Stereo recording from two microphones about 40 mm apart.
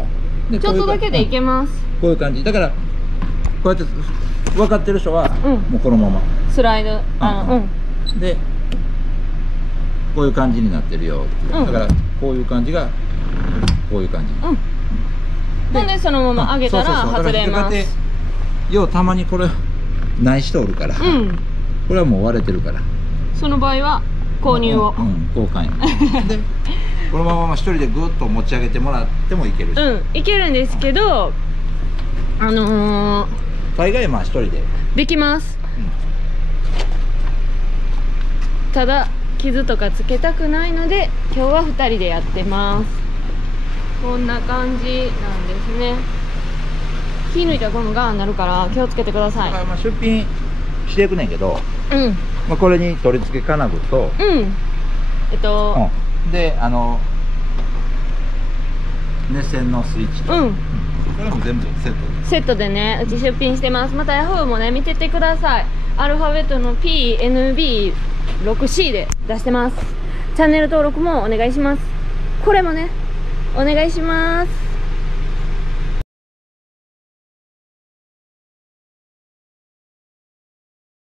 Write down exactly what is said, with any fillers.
でちょっとだけでいけます。こういう感じだからこうやって分かってる人はもうこのままスライドあのうんでこういう感じになってるよっていうだからこういう感じがこういう感じ。うん。ほんでそのまま上げたら外れます。ようたまにこれない人おるから、うん、これはもう割れてるから。その場合は購入を。うん、交換や。で、このまま一人でぐっと持ち上げてもらってもいけるし。うん、いけるんですけど、うん、あのー、大概まあ一人で。できます。うん、ただ傷とかつけたくないので、今日は二人でやってます。こんな感じなんですね。火抜いたらゴムがなるから気をつけてください。まあ出品していくねんけど、うん、まあこれに取り付け金具と、うん、えっと、うん、であの熱線のスイッチと、うん、これも全部セットでセットでねうち出品してます。またヤフーもね見ててください。アルファベットの ピーエヌビーろくシー で出してます。チャンネル登録もお願いします。これもねお願いします。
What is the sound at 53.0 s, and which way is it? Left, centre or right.
Speech, right.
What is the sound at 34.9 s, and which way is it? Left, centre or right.
Speech, right.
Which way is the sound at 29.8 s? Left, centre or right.
Right.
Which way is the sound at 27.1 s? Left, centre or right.
Centre.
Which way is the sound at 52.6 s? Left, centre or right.
Right.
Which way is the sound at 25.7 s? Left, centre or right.
Right.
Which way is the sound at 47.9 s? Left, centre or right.
Right.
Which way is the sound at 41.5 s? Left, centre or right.
Right.